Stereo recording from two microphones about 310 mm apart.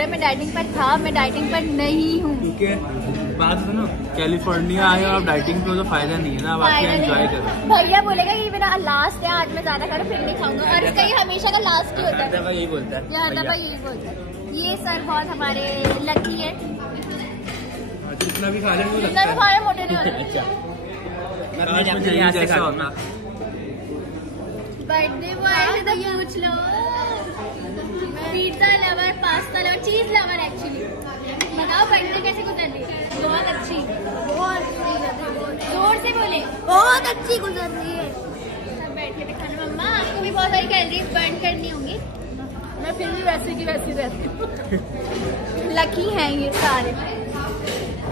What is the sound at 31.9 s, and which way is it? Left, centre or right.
Speech, right.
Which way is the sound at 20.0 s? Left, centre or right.
Centre.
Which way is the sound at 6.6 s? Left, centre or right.
Right.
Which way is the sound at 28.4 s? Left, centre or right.
Right.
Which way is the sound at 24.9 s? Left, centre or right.
Right.